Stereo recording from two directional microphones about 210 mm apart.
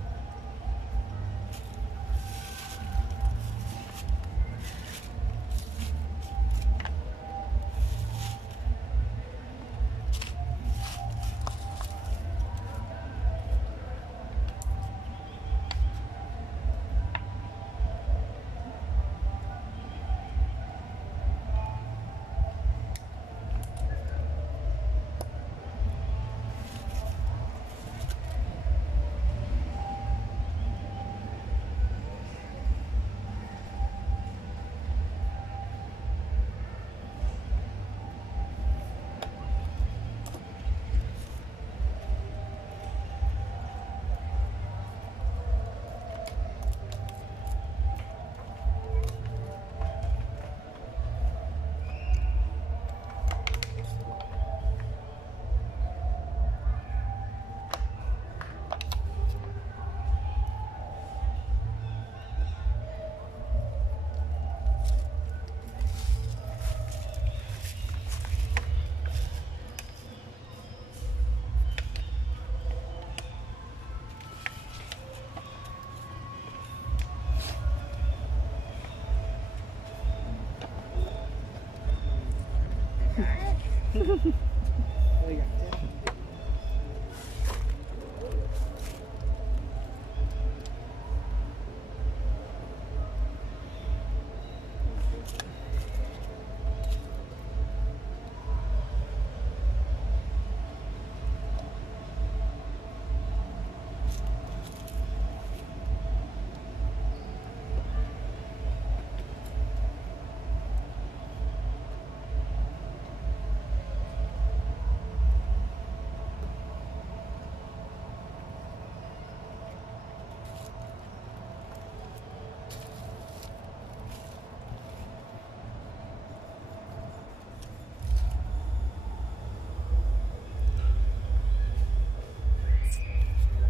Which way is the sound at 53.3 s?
20° right (ahead or behind).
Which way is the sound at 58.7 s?
25° right (ahead or behind).